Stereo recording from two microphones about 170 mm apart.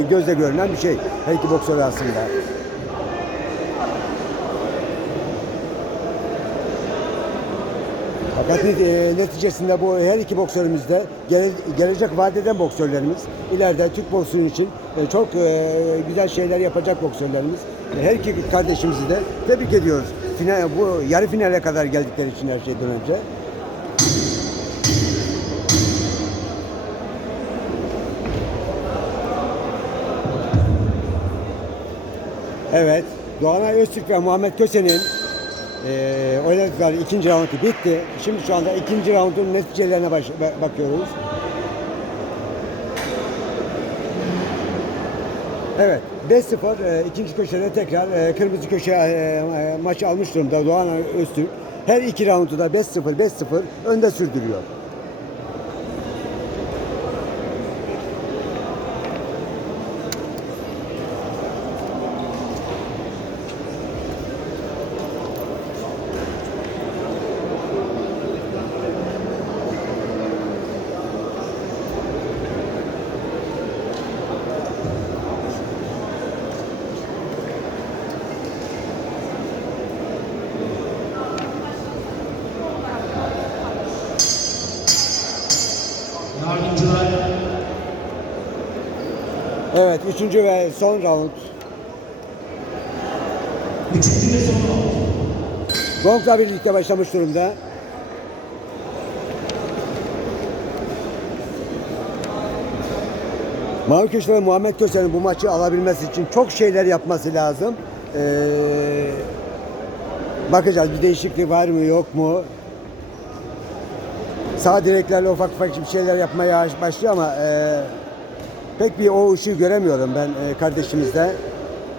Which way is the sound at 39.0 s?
40° left (ahead or behind).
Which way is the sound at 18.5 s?
30° left (ahead or behind).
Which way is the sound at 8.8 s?
30° left (ahead or behind).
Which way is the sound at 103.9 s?
45° left (ahead or behind).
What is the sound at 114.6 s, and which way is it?
Speech, 25° left (ahead or behind).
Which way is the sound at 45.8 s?
70° left (ahead or behind).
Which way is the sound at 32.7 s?
50° left (ahead or behind).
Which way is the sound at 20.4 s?
20° left (ahead or behind).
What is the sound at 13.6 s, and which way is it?
Speech, 30° left (ahead or behind).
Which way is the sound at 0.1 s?
20° left (ahead or behind).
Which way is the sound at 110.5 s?
25° left (ahead or behind).